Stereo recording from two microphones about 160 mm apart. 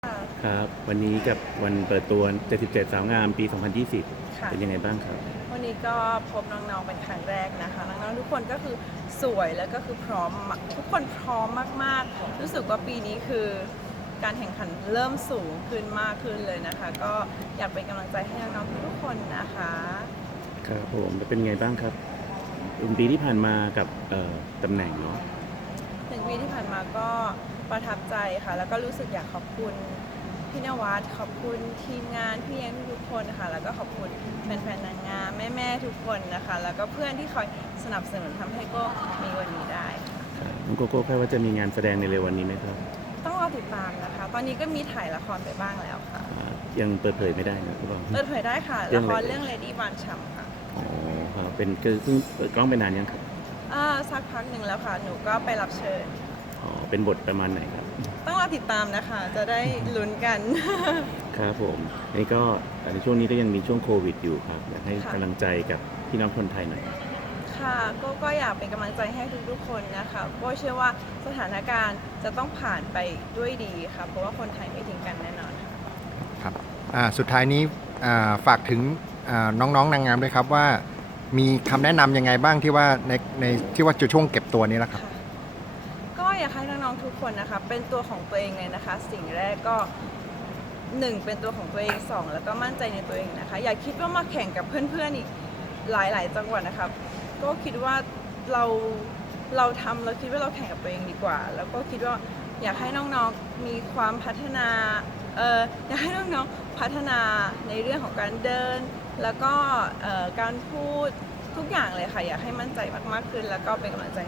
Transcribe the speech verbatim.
ครับวันนี้กับวันเปิดตัวเจ็ดสิบเจ็ดสาวงามปีสองพันยี่สิบเป็นยังไงบ้างครับวันนี้ก็พบน้องๆเป็นครั้งแรกนะคะน้องๆทุกคนก็คือสวยแล้วก็คือพร้อมทุกคนพร้อมมากๆรู้สึกว่าปีนี้คือการแข่งขันเริ่มสูงขึ้นมากขึ้นเลยนะคะก็อยากเป็นกำลังใจให้น้องๆทุกคนนะคะครับผมเป็นไงบ้างครับเป็นปีที่ผ่านมากับตำแหน่งเนาะหนึ่งปีที่ผ่านมาก็ประทับใจค่ะแล้วก็รู้สึกอยากขอบคุณพี่นวัดขอบคุณทีมงานพี่เลี้ยงทุกคนนะคะแล้วก็ขอบคุณแฟนๆนางงามแม่ๆทุกคนนะคะแล้วก็เพื่อนที่คอยสนับสนุนทำให้โก้มีวันนี้ได้ค่ะน้องโกโก้คาดว่าจะมีงานแสดงในเร็ววันนี้ไหมครับต้องรอติดตามนะคะตอนนี้ก็มีถ่ายละครไปบ้างแล้วค่ะยังเปิดเผยไม่ได้นะคุณบอลเปิดเผยได้ค่ะละครเรื่อง Lady บานฉ่ำค่ะอ๋อครับเป็นคือเพิ่งเปิดกล้องไปนานยังครับอ่าสักพักหนึ่งแล้วค่ะหนูก็ไปรับเชิญอ๋อเป็นบทประมาณไหนครับต้องรอติดตามนะคะจะได้ลุ้นกันครับผมนี่ก็ในช่วงนี้ก็ยังมีช่วงโควิดอยู่ครับอยากให้กำลังใจกับพี่น้องคนไทยหน่อยค่ะก็ก็อยากเป็นกำลังใจให้ทุกๆคนนะคะก็เชื่อว่าสถานการณ์จะต้องผ่านไปด้วยดีค่ะเพราะว่าคนไทยไม่ทิ้งกันแน่นอนครับอ่าสุดท้ายนี้อ่าฝากถึงอ่าน้องๆนางงามด้วยครับว่ามีคำแนะนำยังไงบ้างที่ว่าในในที่ว่าจะช่วงเก็บตัวนี้แหละครับก็อยากให้น้องๆทุกคนนะคะเป็นตัวของตัวเองเลยนะคะสิ่งแรกก็หนึ่งเป็นตัวของตัวเองสองแล้วก็มั่นใจในตัวเองนะคะอย่าคิดว่ามาแข่งกับเพื่อนๆอีกหลายๆจังหวัดนะครับก็คิดว่าเราเราทำเราคิดว่าเราแข่งกับตัวเองดีกว่าแล้วก็คิดว่าอยากให้น้องๆมีความพัฒนาเอ่ออยากให้น้องๆพัฒนาในเรื่องของการเดินแล้วก็เอ่อการพูดทุกอย่างเลยค่ะอยากให้มั่นใจมากๆขึ้นแล้วก็เป็นกำลังใจ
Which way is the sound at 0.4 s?
70° right (ahead or behind).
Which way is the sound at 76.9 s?
10° left (ahead or behind).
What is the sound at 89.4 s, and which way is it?
Speech, 5° left (ahead or behind).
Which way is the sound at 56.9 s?
65° right (ahead or behind).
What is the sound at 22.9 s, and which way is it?
Speech, 70° right (ahead or behind).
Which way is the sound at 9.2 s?
5° left (ahead or behind).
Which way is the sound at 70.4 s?
5° left (ahead or behind).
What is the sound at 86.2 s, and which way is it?
Vehicle, 5° left (ahead or behind).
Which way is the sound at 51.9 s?
65° right (ahead or behind).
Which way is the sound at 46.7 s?
70° right (ahead or behind).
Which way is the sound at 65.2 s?
70° right (ahead or behind).